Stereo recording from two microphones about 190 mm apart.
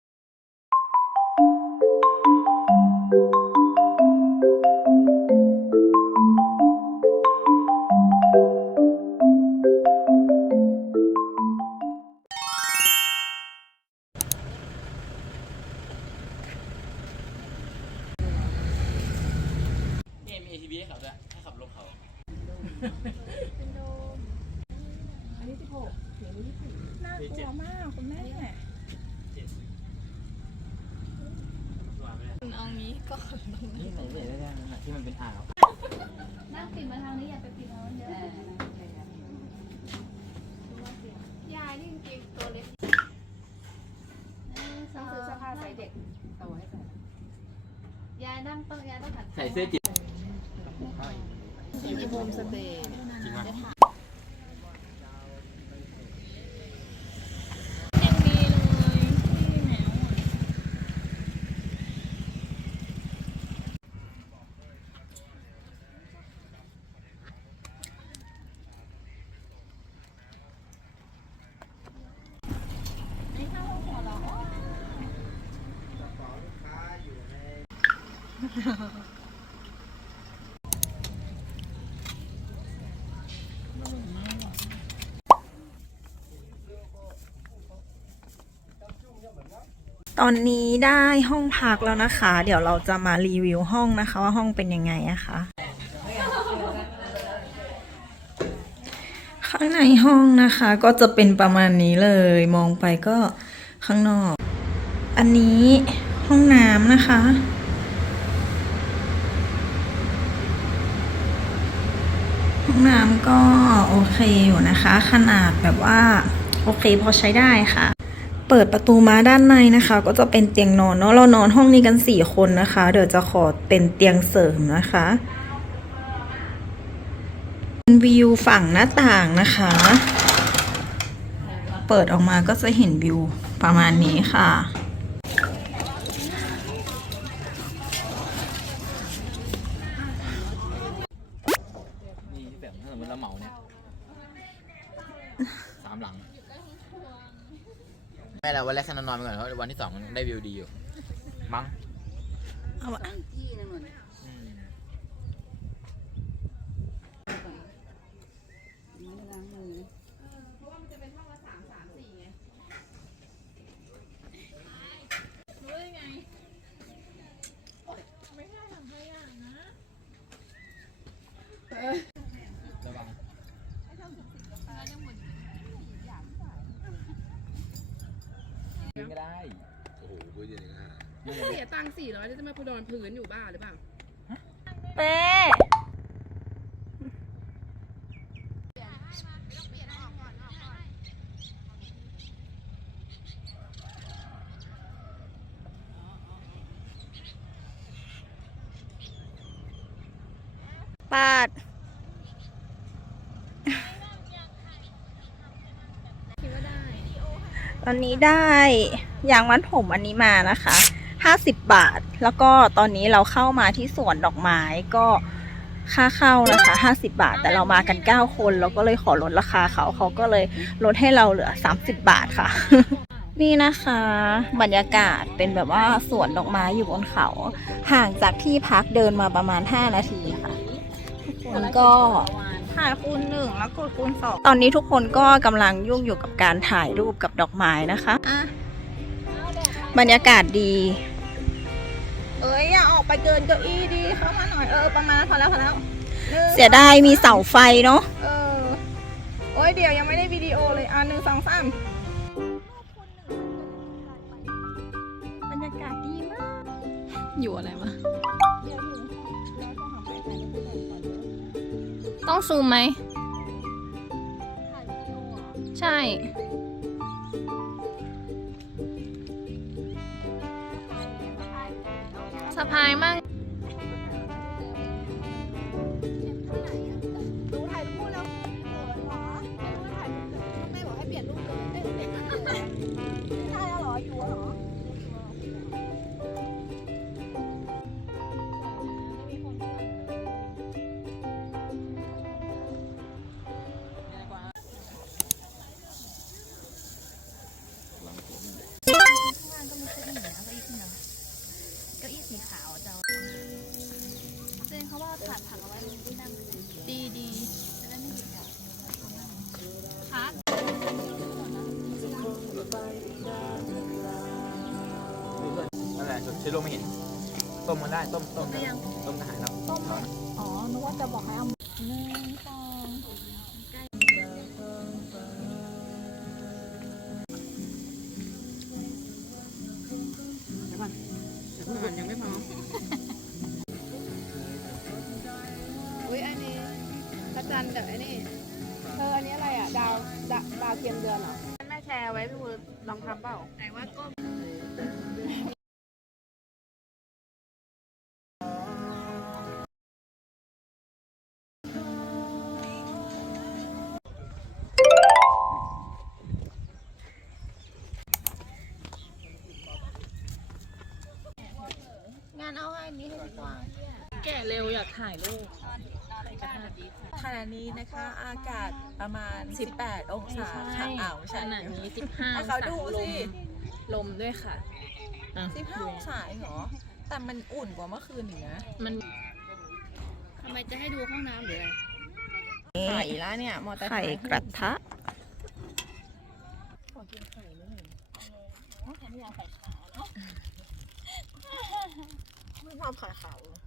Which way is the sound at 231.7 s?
25° right (ahead or behind).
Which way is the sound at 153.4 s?
20° left (ahead or behind).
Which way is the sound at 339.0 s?
45° right (ahead or behind).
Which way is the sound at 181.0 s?
35° right (ahead or behind).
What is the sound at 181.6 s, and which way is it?
Speech, 65° right (ahead or behind).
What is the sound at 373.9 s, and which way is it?
Speech, 60° right (ahead or behind).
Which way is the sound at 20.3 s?
40° left (ahead or behind).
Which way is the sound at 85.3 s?
Centre (ahead or behind).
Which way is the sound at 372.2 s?
65° right (ahead or behind).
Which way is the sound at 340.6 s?
45° right (ahead or behind).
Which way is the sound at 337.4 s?
45° right (ahead or behind).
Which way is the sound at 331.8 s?
65° right (ahead or behind).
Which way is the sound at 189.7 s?
20° left (ahead or behind).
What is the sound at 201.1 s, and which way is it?
Cat, 5° left (ahead or behind).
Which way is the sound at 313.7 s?
15° left (ahead or behind).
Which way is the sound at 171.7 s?
65° right (ahead or behind).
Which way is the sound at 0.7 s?
Centre (ahead or behind).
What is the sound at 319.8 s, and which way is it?
Speech, 20° right (ahead or behind).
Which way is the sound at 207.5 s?
5° left (ahead or behind).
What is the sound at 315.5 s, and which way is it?
Music, centre (ahead or behind).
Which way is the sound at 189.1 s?
60° left (ahead or behind).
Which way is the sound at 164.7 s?
20° right (ahead or behind).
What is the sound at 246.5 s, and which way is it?
Speech, centre (ahead or behind).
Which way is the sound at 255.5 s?
5° left (ahead or behind).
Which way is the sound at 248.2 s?
50° right (ahead or behind).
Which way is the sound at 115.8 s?
10° left (ahead or behind).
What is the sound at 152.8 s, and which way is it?
Speech, centre (ahead or behind).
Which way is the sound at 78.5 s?
Centre (ahead or behind).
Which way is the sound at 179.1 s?
45° right (ahead or behind).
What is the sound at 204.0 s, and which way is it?
Vehicle, 70° left (ahead or behind).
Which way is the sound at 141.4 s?
Centre (ahead or behind).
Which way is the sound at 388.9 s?
25° right (ahead or behind).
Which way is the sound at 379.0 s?
55° left (ahead or behind).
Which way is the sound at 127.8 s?
5° left (ahead or behind).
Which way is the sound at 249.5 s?
50° right (ahead or behind).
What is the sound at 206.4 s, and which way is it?
Vehicle, 45° left (ahead or behind).